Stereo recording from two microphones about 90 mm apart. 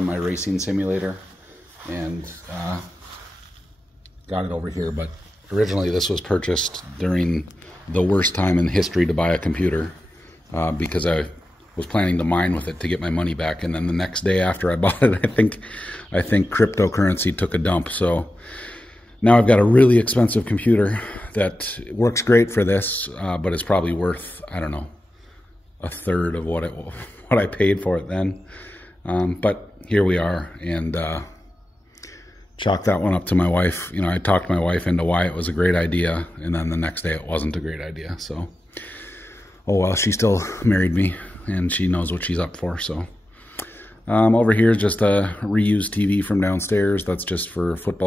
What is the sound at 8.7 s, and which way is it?
Speech, centre (ahead or behind).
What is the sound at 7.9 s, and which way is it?
Speech, 20° left (ahead or behind).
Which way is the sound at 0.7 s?
15° right (ahead or behind).